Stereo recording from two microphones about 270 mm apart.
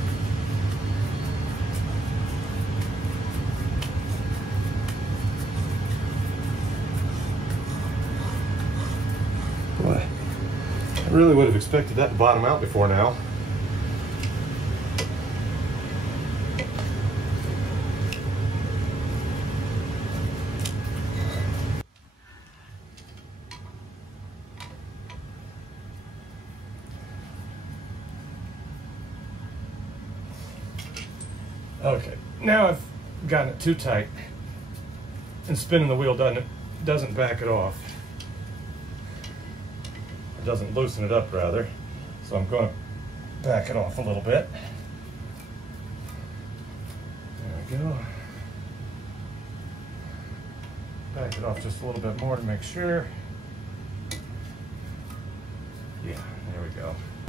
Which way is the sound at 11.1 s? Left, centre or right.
Right.